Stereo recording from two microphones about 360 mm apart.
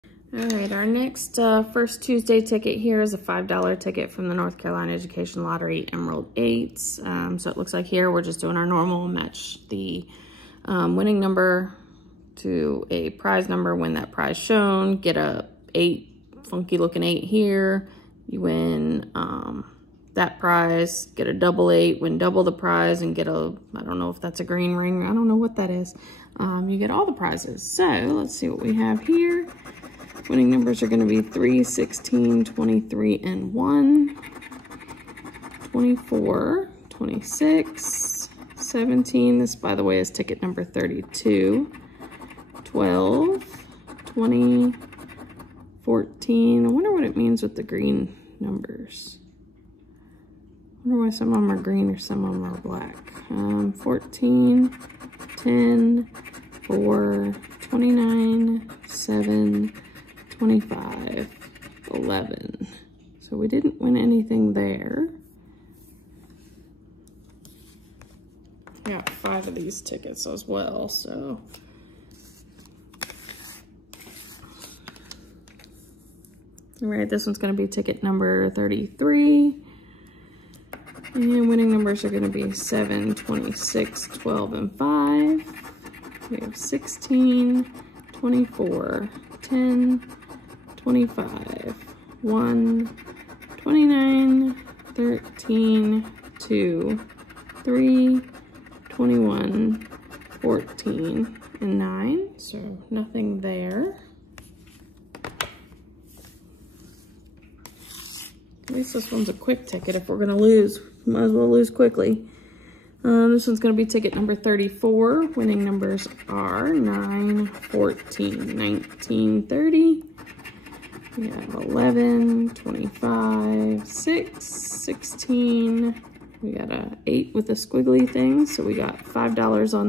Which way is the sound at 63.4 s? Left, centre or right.
Centre.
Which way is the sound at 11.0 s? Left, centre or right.
Centre.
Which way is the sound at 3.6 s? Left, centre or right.
Right.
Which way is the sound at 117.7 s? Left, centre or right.
Right.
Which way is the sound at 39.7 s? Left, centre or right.
Centre.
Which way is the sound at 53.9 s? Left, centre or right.
Centre.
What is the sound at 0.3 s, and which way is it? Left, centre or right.
A woman's voice, centre.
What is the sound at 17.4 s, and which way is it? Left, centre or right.
Speech, centre.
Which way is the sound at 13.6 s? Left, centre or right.
Centre.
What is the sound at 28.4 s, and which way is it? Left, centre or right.
Speech, centre.